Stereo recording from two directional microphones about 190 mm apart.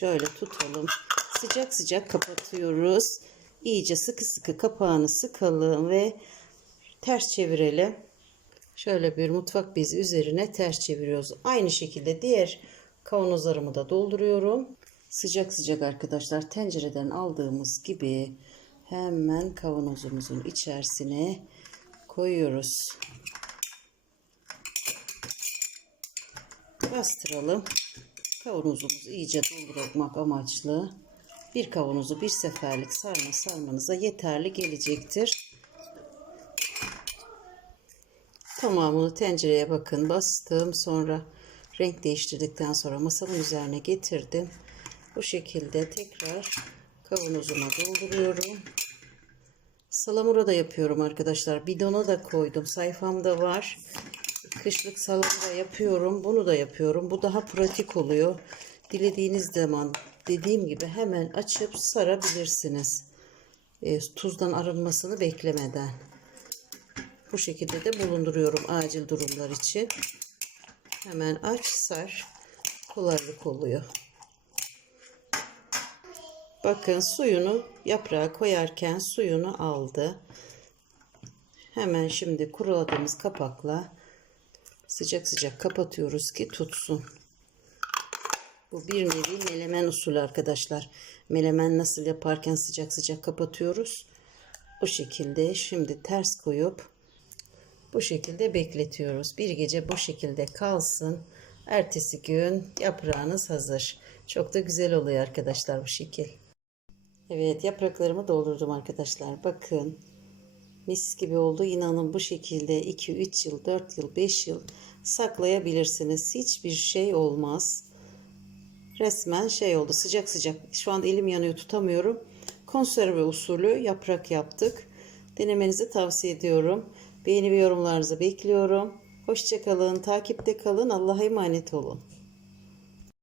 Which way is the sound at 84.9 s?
40° right (ahead or behind).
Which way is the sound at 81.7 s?
45° right (ahead or behind).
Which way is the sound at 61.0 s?
45° right (ahead or behind).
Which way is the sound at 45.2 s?
45° right (ahead or behind).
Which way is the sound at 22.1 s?
40° right (ahead or behind).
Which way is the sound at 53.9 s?
5° right (ahead or behind).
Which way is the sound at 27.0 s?
40° right (ahead or behind).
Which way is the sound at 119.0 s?
30° right (ahead or behind).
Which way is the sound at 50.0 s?
40° right (ahead or behind).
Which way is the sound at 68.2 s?
45° right (ahead or behind).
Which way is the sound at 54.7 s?
45° right (ahead or behind).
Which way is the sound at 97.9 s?
40° right (ahead or behind).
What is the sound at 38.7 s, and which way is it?
Speech, 35° right (ahead or behind).